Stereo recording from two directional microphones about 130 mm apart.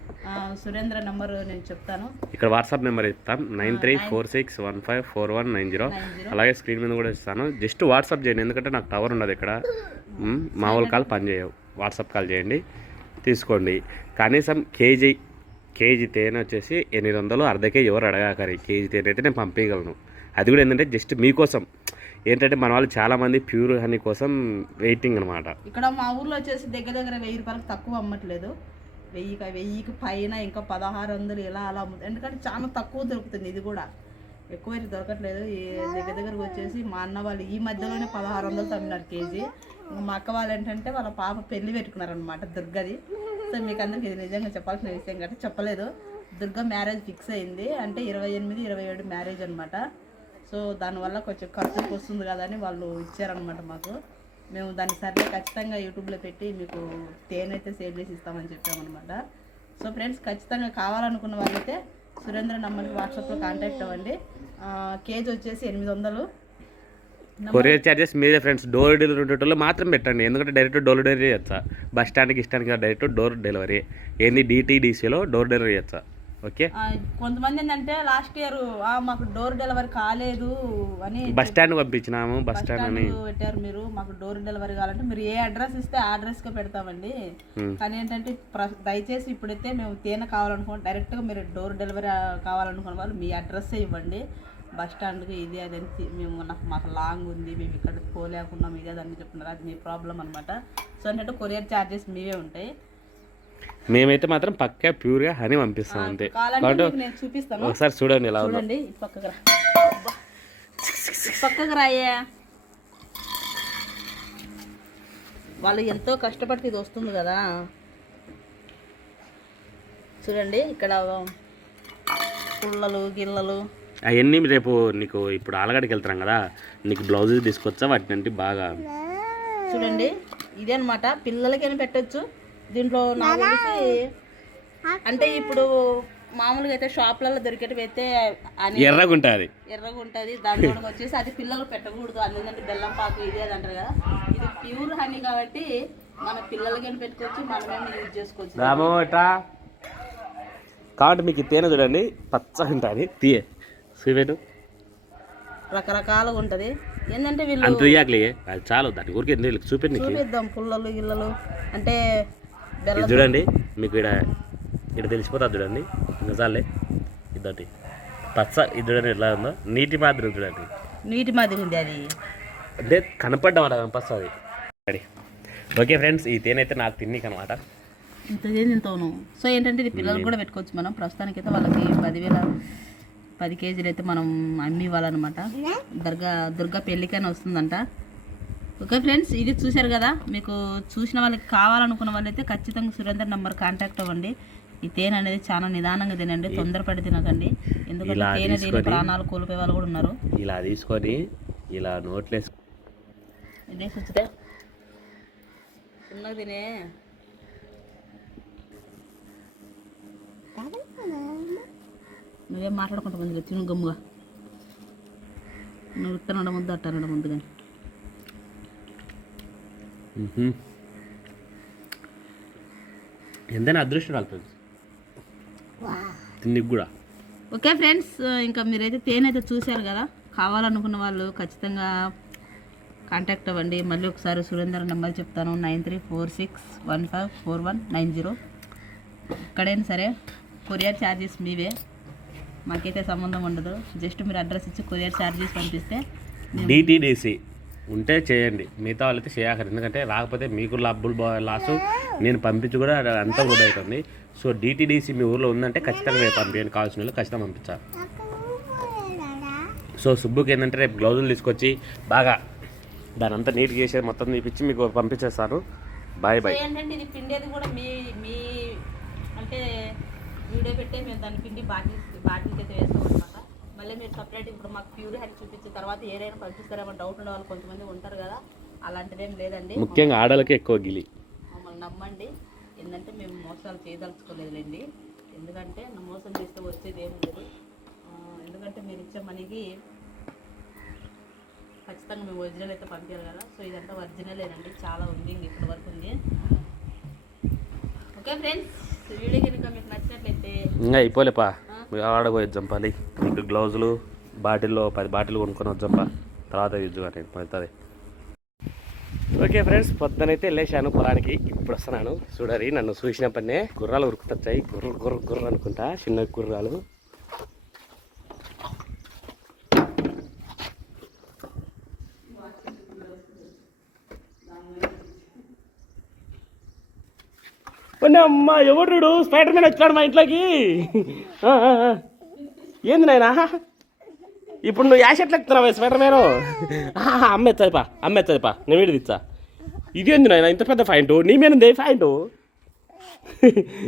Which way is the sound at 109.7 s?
15° left (ahead or behind).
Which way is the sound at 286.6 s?
50° left (ahead or behind).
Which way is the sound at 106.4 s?
45° left (ahead or behind).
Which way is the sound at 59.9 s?
55° left (ahead or behind).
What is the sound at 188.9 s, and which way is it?
A woman's voice, 35° left (ahead or behind).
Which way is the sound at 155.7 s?
40° left (ahead or behind).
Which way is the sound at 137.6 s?
90° left.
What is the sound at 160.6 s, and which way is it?
Speech, 25° left (ahead or behind).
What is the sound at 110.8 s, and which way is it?
Dishes, 20° left (ahead or behind).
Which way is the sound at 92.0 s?
5° left (ahead or behind).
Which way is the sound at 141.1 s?
80° left.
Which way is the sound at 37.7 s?
Centre (ahead or behind).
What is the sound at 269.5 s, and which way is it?
Speech, 45° left (ahead or behind).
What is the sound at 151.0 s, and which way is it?
A man's voice, 20° left (ahead or behind).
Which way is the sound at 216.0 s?
35° left (ahead or behind).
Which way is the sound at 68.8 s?
25° left (ahead or behind).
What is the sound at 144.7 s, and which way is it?
Speech, 15° left (ahead or behind).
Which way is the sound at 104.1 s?
35° left (ahead or behind).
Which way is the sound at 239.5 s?
45° left (ahead or behind).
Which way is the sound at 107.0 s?
20° left (ahead or behind).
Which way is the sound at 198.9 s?
50° left (ahead or behind).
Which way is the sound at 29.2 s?
50° left (ahead or behind).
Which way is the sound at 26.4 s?
55° left (ahead or behind).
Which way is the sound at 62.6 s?
15° left (ahead or behind).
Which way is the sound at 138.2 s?
45° left (ahead or behind).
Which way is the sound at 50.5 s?
45° left (ahead or behind).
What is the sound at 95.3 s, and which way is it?
Speech, 50° left (ahead or behind).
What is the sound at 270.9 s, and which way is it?
Speech, 55° left (ahead or behind).